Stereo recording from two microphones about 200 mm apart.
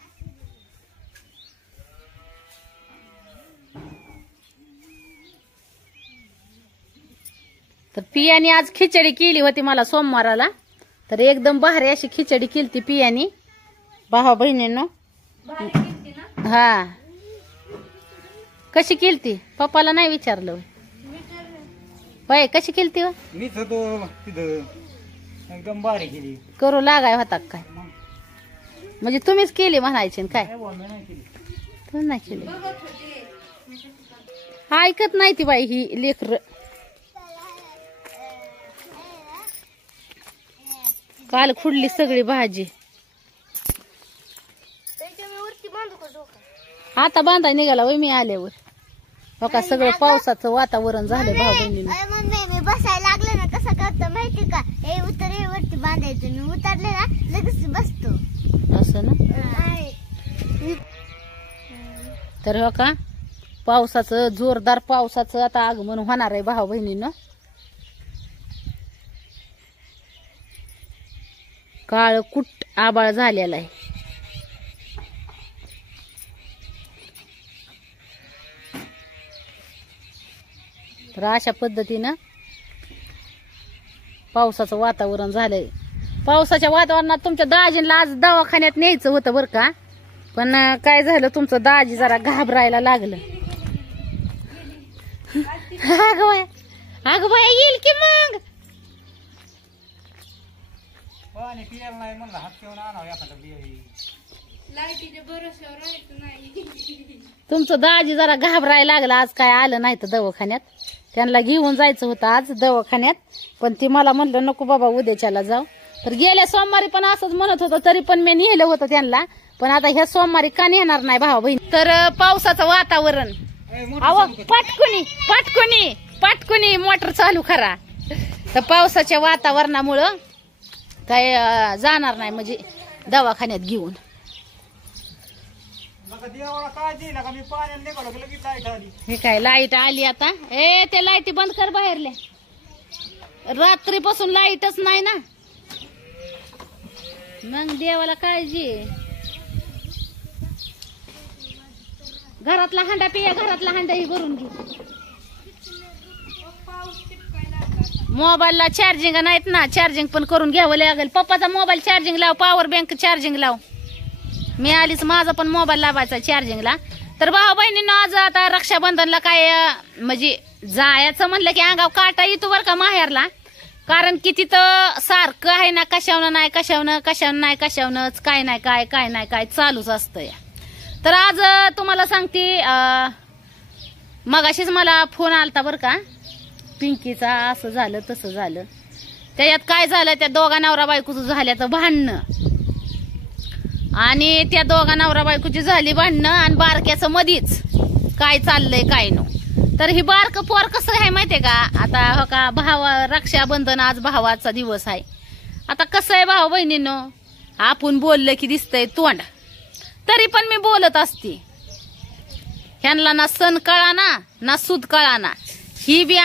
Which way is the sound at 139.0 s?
10° left (ahead or behind).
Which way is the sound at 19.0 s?
15° left (ahead or behind).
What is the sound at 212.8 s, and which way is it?
A woman's voice, centre (ahead or behind).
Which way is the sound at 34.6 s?
15° left (ahead or behind).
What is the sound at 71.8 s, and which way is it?
Speech, 15° left (ahead or behind).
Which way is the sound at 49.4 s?
15° left (ahead or behind).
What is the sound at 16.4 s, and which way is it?
Speech, 10° left (ahead or behind).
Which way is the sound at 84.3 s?
20° left (ahead or behind).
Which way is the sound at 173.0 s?
5° right (ahead or behind).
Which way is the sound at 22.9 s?
5° left (ahead or behind).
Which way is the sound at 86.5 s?
20° left (ahead or behind).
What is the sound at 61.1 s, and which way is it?
Sheep, 55° left (ahead or behind).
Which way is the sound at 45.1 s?
10° left (ahead or behind).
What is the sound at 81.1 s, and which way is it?
Speech, 15° left (ahead or behind).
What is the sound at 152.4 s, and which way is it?
A woman's voice, 40° left (ahead or behind).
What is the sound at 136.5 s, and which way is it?
A woman's voice, centre (ahead or behind).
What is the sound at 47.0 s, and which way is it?
A woman's voice, 20° left (ahead or behind).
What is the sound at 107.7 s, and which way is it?
Speech, 30° left (ahead or behind).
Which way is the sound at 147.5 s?
40° left (ahead or behind).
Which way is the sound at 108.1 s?
30° left (ahead or behind).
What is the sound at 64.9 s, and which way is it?
Speech, 25° left (ahead or behind).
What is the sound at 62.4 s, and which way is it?
A woman's voice, 25° left (ahead or behind).